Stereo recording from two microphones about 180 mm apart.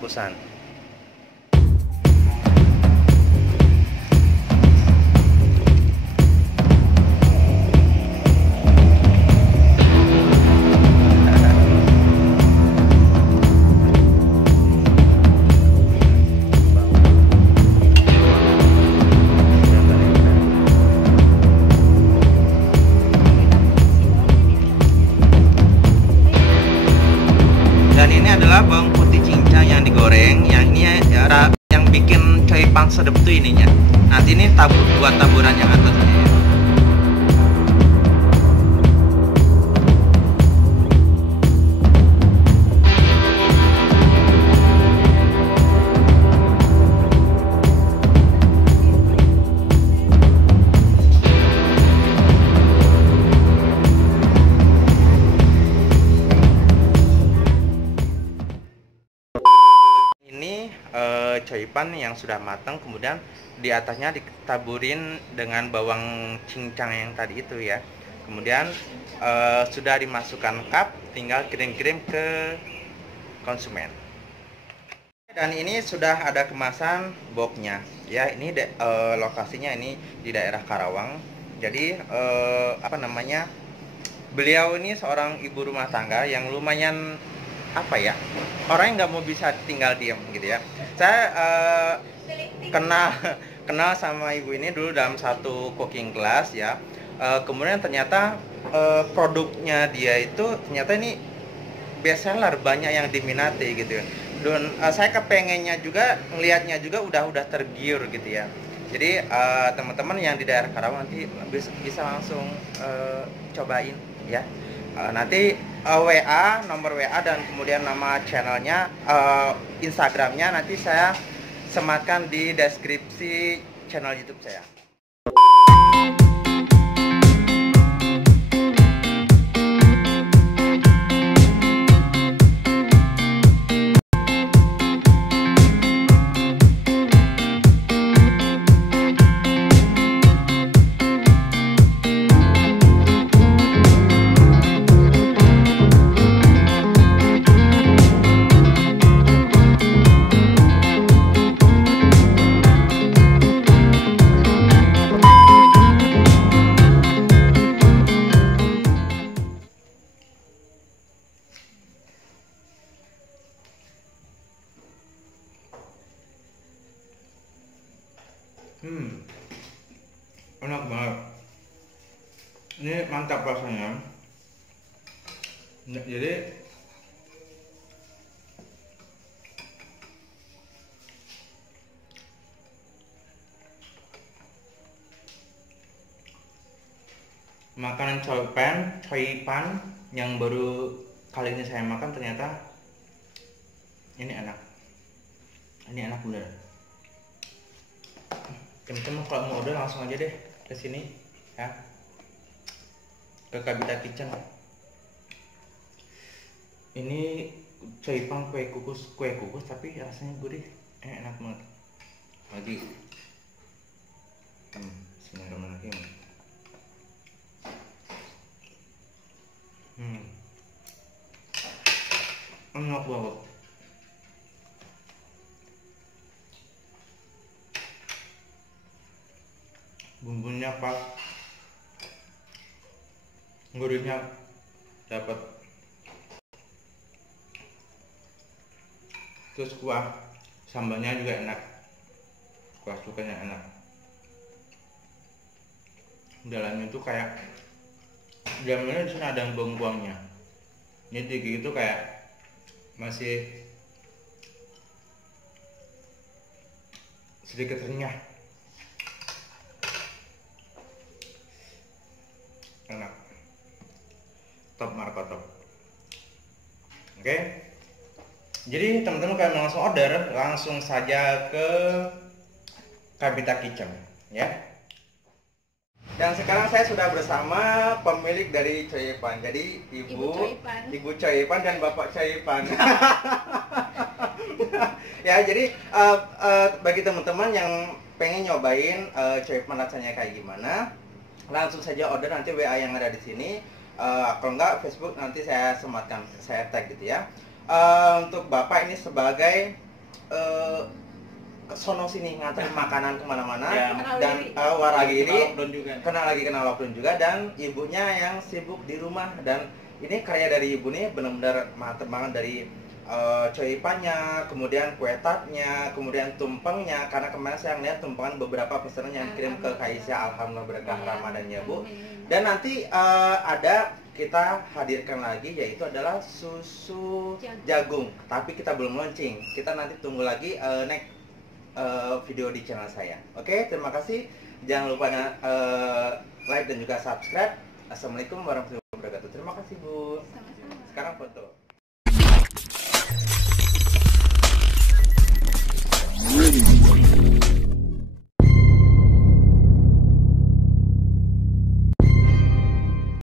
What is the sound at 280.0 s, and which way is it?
Speech, centre (ahead or behind).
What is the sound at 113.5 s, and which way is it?
A man's voice, 5° left (ahead or behind).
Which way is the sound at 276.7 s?
15° left (ahead or behind).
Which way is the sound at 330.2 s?
20° left (ahead or behind).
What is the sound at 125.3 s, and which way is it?
Music, centre (ahead or behind).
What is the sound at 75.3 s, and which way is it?
A man's voice, centre (ahead or behind).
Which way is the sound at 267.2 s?
Centre (ahead or behind).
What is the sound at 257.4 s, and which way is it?
A man's voice, 5° left (ahead or behind).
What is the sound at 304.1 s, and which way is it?
Speech, 15° left (ahead or behind).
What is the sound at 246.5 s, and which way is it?
A man's voice, 5° left (ahead or behind).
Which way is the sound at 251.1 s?
5° left (ahead or behind).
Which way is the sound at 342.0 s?
Centre (ahead or behind).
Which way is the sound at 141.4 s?
Centre (ahead or behind).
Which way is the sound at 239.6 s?
5° left (ahead or behind).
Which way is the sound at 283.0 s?
15° left (ahead or behind).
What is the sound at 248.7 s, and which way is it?
A man's voice, centre (ahead or behind).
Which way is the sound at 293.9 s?
20° left (ahead or behind).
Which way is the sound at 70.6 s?
5° left (ahead or behind).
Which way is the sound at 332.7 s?
25° left (ahead or behind).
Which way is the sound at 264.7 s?
Centre (ahead or behind).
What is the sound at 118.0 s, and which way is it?
Speech, 5° left (ahead or behind).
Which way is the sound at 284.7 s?
15° left (ahead or behind).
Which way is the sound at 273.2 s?
Centre (ahead or behind).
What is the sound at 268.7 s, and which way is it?
Speech, centre (ahead or behind).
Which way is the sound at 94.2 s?
10° left (ahead or behind).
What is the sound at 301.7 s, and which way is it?
Speech, 15° left (ahead or behind).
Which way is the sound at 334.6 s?
20° left (ahead or behind).